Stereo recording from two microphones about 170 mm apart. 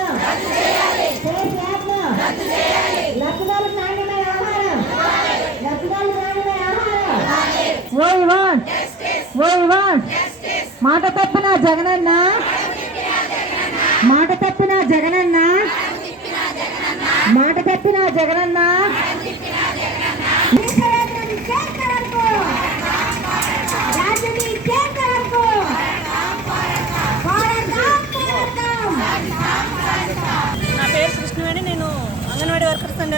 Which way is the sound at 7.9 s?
30° right (ahead or behind).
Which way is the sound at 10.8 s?
30° right (ahead or behind).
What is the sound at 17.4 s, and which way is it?
A woman's voice, 45° right (ahead or behind).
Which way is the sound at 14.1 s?
45° right (ahead or behind).